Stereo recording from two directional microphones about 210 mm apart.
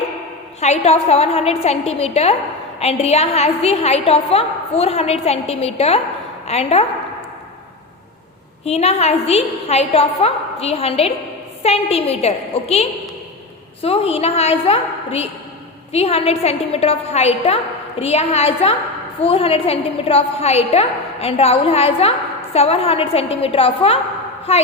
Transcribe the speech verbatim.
height of seven hundred centimeter and Riya has the height of uh, four hundred centimeter and uh, Hina has the height of uh, three hundred centimeter. Okay, so Hina has a uh, three hundred centimeter of height, uh, Riya has a uh, four hundred centimeter of height uh, and Rahul has a uh, seven hundred centimeter of uh, height.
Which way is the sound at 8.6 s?
30° left (ahead or behind).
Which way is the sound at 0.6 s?
30° left (ahead or behind).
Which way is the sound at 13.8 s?
30° left (ahead or behind).